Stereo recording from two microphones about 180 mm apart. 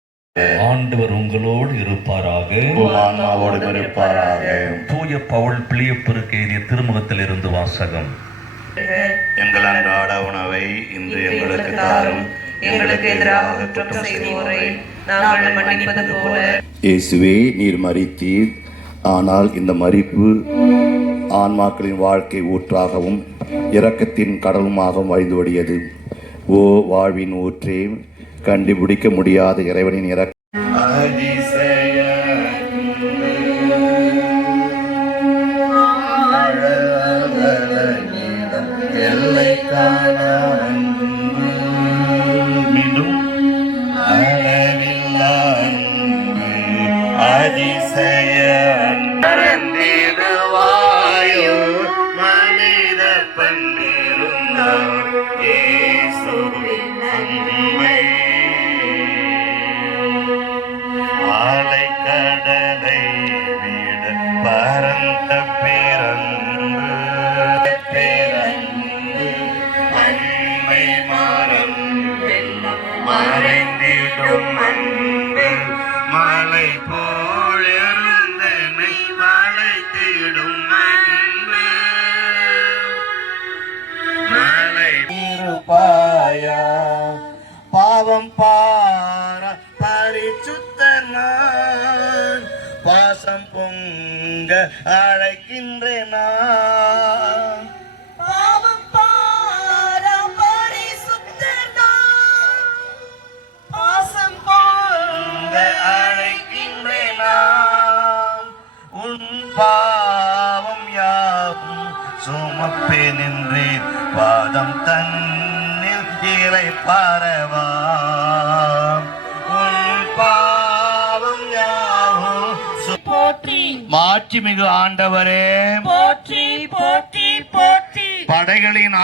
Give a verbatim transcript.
ஆண்டவர் உங்களோடு இருப்பாராக. தூய பவுல் பிலிப்பியருக்கு எழுதிய திருமுகத்தில் இருந்து வாசகம். எங்கள் அன்றாட உணவை இன்று எங்களுக்கு தாரும், எங்களுக்கு எதிராக குற்றம் செய்வோரை நாங்கள் மன்னிப்பது போல. இயேசுவே, நீர் மரித்தீர், ஆனால் இந்த மரிப்பு ஆன்மாக்களின் வாழ்க்கை ஊற்றாகவும் இரக்கத்தின் கடலுமாகவும் வழிந்தோடியது. ஓ வாழ்வின் ஊற்றே, கண்டுபிடிக்க முடியாத இறைவனின் இறக்க மீண்டும் அதிசய வாயு மனித பண்டிருந்தார் ஆலை கடலை விட பரந்த பேரன்பு பேரன்பு அன்மை மரம் வெள்ளம் மறைந்திடும் அன்பு மலை போல் எழுந்தனை வளைத்திடும் அன்பு மலை இருப்பாயா பாவம் பார பரிசுத்தனான் பாசம் பொங்க அழைக்கின்றேன் நான். பாவம் பார பரிசுத்தனான் பாசம் பொங்க அழைக்கின்றேன் நான். உன் பாவம் யாவும் சுமப்பே நின்றேன் பாதம் தன்னில் இலை பரவா. மாட்சிமிகு ஆண்டவரே போற்றி போற்றி போற்றி. படைகளின்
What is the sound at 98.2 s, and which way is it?
Female singing, 65° left (ahead or behind).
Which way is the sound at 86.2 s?
30° left (ahead or behind).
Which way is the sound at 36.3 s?
20° right (ahead or behind).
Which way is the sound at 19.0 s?
15° left (ahead or behind).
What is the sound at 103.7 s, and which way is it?
Music, 45° left (ahead or behind).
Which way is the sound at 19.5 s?
5° left (ahead or behind).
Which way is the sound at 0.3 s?
25° right (ahead or behind).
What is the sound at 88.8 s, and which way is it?
Music, 90° left.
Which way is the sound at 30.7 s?
35° right (ahead or behind).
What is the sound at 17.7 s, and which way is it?
Speech, 45° left (ahead or behind).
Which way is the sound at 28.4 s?
5° left (ahead or behind).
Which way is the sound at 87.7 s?
40° left (ahead or behind).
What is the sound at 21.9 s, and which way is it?
A man's voice, 10° left (ahead or behind).